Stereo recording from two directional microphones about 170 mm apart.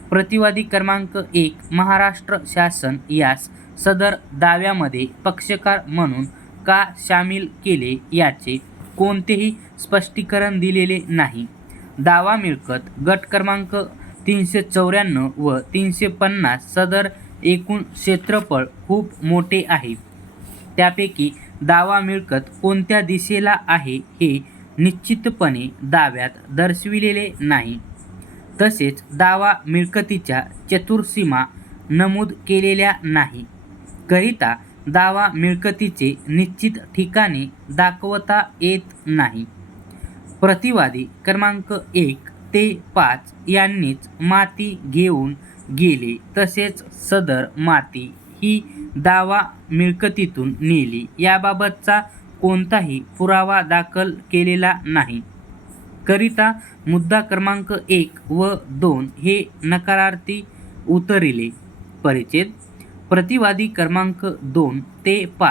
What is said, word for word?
प्रतिवादी क्रमांक एक, महाराष्ट्र शासन यास सदर दाव्यामध्ये पक्षकार म्हणून का सामील केले याचे कोणतेही स्पष्टीकरण दिलेले नाही. दावा मिळकत गट क्रमांक तीनशे चौऱ्याण्णव व तीनशे पन्नास सदर एकूण क्षेत्रफळ खूप मोठे आहे. त्यापैकी दावा मिळकत कोणत्या दिशेला आहे हे निश्चितपणे दाव्यात दर्शविलेले नाही. तसेच दावा मिळकतीच्या चतुर्सीमा नमूद केलेल्या नाही. करिता दावा मिळकतीचे निश्चित ठिकाणे दाखवता येत नाही. प्रतिवादी क्रमांक एक ते पाच यांनीच माती घेऊन गेले तसेच सदर माती ही दावा मिळकतीतून नेली याबाबतचा कोणताही पुरावा दाखल केलेला नाही. करिता मुद्दा क्रमांक एक व दोन हे नकारार्थी उतरिले. परिच्छेद प्रतिवादी क्रमांक दोन ते पाच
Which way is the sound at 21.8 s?
15° right (ahead or behind).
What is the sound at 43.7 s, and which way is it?
Speech, 15° right (ahead or behind).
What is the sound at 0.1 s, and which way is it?
Speech, 10° right (ahead or behind).